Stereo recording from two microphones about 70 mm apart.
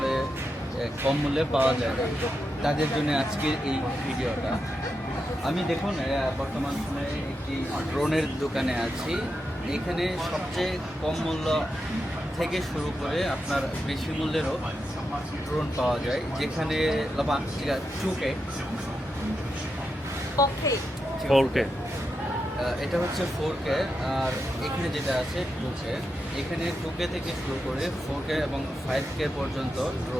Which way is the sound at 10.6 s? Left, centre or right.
Centre.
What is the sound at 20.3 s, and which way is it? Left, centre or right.
A woman's voice, left.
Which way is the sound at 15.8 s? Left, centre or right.
Centre.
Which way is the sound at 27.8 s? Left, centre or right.
Centre.